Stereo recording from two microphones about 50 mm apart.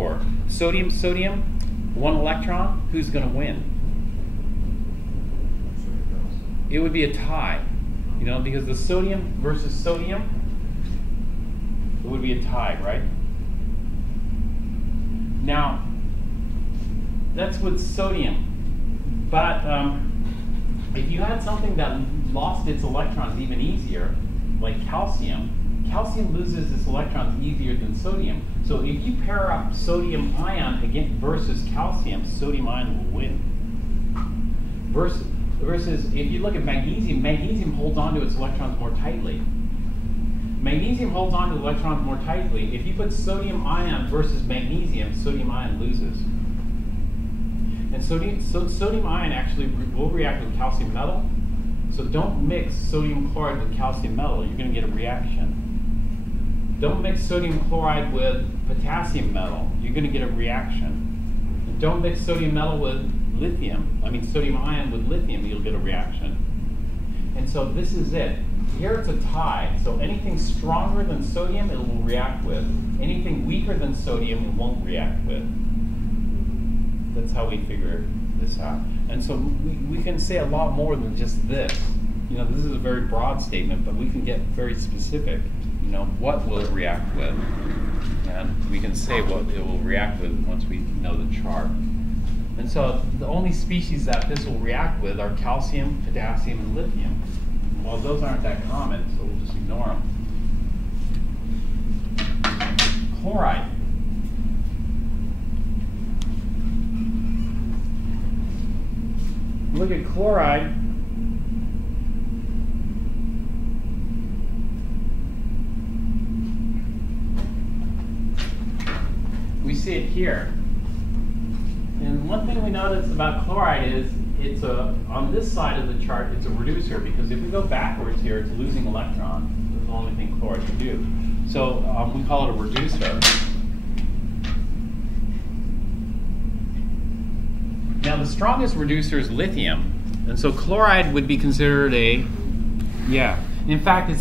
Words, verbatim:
Sodium, sodium, one electron, who's going to win? It would be a tie, you know, because the sodium versus sodium, it would be a tie, right? Now, that's with sodium, but um, if you had something that lost its electrons even easier, like calcium, calcium loses its electrons easier than sodium. So if you pair up sodium ion again versus calcium, sodium ion will win. Versus, versus if you look at magnesium, magnesium holds on to its electrons more tightly. Magnesium holds on to the electrons more tightly. If you put sodium ion versus magnesium, sodium ion loses. And sodium, so sodium ion actually re will react with calcium metal. So don't mix sodium chloride with calcium metal. You're going to get a reaction. Don't mix sodium chloride with potassium metal. You're going to get a reaction. And don't mix sodium metal with lithium. I mean sodium ion with lithium. You'll get a reaction. And so this is it. Here it's a tie. So anything stronger than sodium, it will react with. Anything weaker than sodium, it won't react with. That's how we figure this out. And so we, we can say a lot more than just this. You know, this is a very broad statement, but we can get very specific. You know, what will it react with? And we can say what it will react with once we know the chart. And so the only species that this will react with are calcium, potassium, and lithium. Well, those aren't that common, so we'll just ignore them. Chloride. Look at chloride. We see it here. And one thing we notice about chloride is it's a, on this side of the chart, it's a reducer, because if we go backwards here, it's losing electrons. That's the only thing chloride can do. So um, we call it a reducer. Now the strongest reducer is lithium, and so chloride would be considered a, yeah. In fact, it's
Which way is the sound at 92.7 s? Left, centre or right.
Centre.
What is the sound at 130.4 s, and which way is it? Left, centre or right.
Speech, left.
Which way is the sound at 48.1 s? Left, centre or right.
Left.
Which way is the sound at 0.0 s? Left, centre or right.
Left.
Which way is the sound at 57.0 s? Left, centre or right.
Left.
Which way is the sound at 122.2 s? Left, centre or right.
Left.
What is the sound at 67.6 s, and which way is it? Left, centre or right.
A man's voice, left.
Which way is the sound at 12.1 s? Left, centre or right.
Left.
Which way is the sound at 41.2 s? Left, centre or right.
Left.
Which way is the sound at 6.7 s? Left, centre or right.
Left.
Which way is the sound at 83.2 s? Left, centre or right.
Left.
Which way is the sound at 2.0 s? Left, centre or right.
Left.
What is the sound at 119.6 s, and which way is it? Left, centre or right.
Speech, left.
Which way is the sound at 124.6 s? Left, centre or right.
Left.